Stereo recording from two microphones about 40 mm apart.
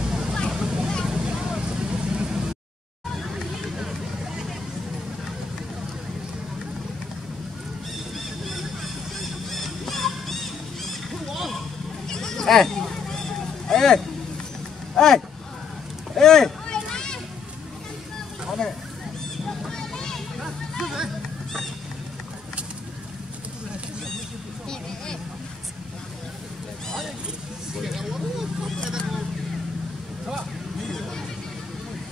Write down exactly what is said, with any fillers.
Ê ê ê ê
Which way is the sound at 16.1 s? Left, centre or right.
Centre.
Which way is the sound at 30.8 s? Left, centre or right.
Centre.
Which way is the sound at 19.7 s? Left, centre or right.
Centre.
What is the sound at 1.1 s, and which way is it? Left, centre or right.
Vehicle, centre.